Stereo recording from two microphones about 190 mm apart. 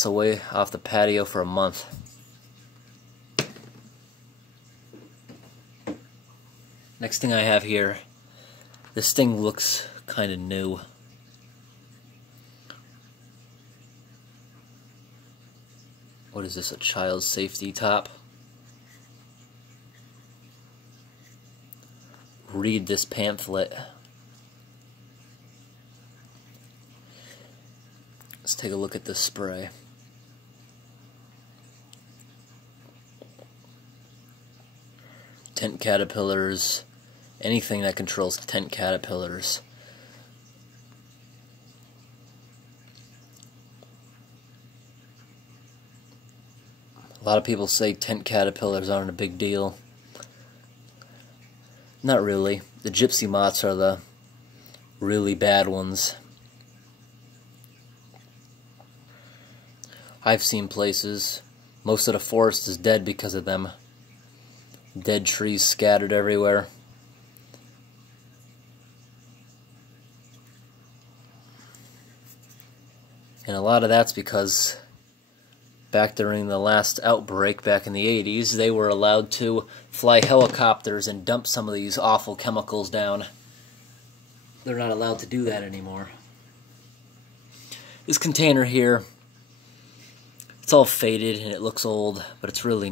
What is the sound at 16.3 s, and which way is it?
Speech, 25° left (ahead or behind).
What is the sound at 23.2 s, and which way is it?
Speech, 25° left (ahead or behind).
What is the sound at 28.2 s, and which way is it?
Speech, 25° left (ahead or behind).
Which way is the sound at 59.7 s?
25° left (ahead or behind).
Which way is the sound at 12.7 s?
25° left (ahead or behind).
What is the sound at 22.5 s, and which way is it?
Speech, 25° left (ahead or behind).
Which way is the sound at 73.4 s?
25° left (ahead or behind).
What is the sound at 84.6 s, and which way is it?
Speech, 50° left (ahead or behind).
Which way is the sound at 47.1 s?
25° left (ahead or behind).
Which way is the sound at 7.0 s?
45° left (ahead or behind).